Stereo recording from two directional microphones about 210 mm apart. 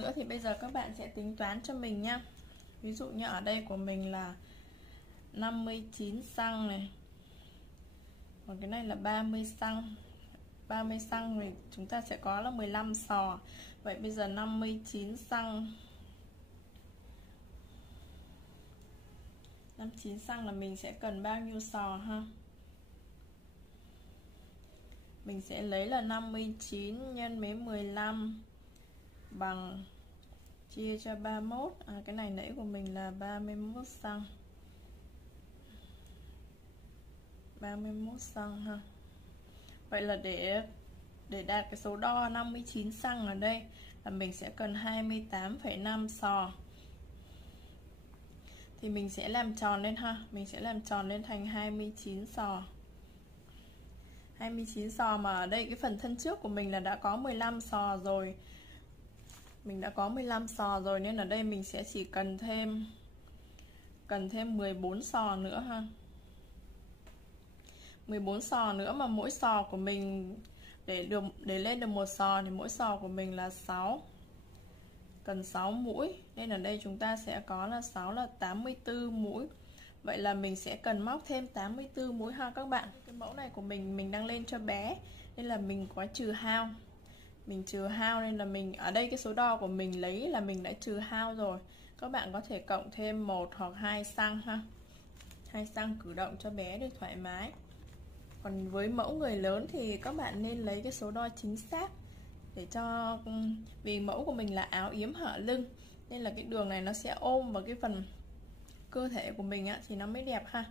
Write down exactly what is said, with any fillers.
nữa thì bây giờ các bạn sẽ tính toán cho mình nhá. Ví dụ như ở đây của mình là năm mươi chín xăng này, còn cái này là ba mươi xăng. ba mươi xăng thì chúng ta sẽ có là mười lăm sò. Vậy bây giờ năm mươi chín xăng, năm mươi chín xăng là mình sẽ cần bao nhiêu sò ha? Mình sẽ lấy là năm mươi chín nhân với mười lăm bằng chia cho ba mươi mốt. À, cái này nãy của mình là ba mươi mốt xăng. ba mươi mốt xăng ha. Vậy là để để đạt cái số đo năm mươi chín xăng ở đây là mình sẽ cần hai mươi tám phẩy năm sò. Thì mình sẽ làm tròn lên ha. Mình sẽ làm tròn lên thành hai mươi chín sò. hai mươi chín sò mà ở đây cái phần thân trước của mình là đã có mười lăm sò rồi. Mình đã có mười lăm sò rồi nên ở đây mình sẽ chỉ cần thêm cần thêm mười bốn sò nữa ha. mười bốn sò nữa mà mỗi sò của mình để được để lên được một sò thì mỗi sò của mình là sáu. Cần sáu mũi nên ở đây chúng ta sẽ có là sáu là tám mươi tư mũi. Vậy là mình sẽ cần móc thêm tám mươi tư mũi ha các bạn. Cái mẫu này của mình mình đang lên cho bé nên là mình có trừ hao. Mình trừ hao nên là mình ở đây cái số đo của mình lấy là mình đã trừ hao rồi. Các bạn có thể cộng thêm một hoặc hai xăng ha. Hai xăng cử động cho bé để thoải mái. Còn với mẫu người lớn thì các bạn nên lấy cái số đo chính xác để cho, vì mẫu của mình là áo yếm hở lưng nên là cái đường này nó sẽ ôm vào cái phần cơ thể của mình á, thì nó mới đẹp ha.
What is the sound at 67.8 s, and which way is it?
A woman's voice, 20° left (ahead or behind).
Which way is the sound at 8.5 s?
20° left (ahead or behind).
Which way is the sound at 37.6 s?
15° left (ahead or behind).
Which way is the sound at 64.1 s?
20° left (ahead or behind).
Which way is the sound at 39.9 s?
15° left (ahead or behind).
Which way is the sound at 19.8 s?
25° left (ahead or behind).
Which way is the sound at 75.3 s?
20° left (ahead or behind).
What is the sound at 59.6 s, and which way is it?
A woman's voice, 15° left (ahead or behind).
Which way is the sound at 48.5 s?
20° left (ahead or behind).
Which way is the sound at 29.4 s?
20° left (ahead or behind).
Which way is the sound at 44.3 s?
20° left (ahead or behind).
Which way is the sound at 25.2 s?
20° left (ahead or behind).